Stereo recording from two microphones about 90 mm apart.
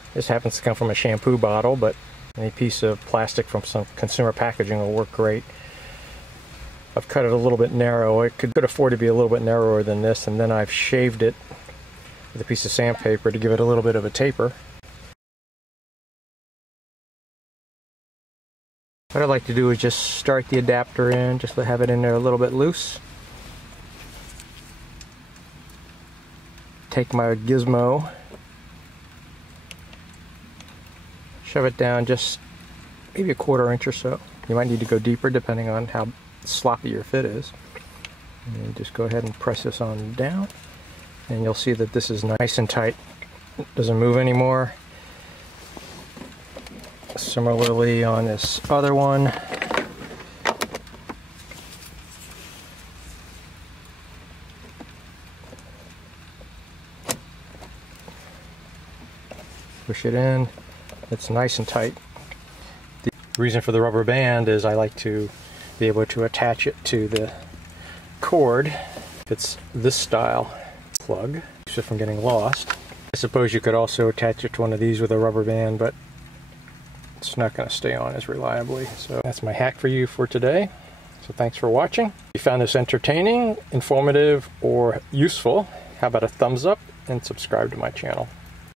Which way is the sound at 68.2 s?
25° right (ahead or behind).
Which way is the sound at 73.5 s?
15° right (ahead or behind).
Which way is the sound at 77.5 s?
25° right (ahead or behind).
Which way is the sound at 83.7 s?
55° right (ahead or behind).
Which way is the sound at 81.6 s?
25° right (ahead or behind).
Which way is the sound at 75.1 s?
25° right (ahead or behind).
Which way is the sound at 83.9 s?
20° right (ahead or behind).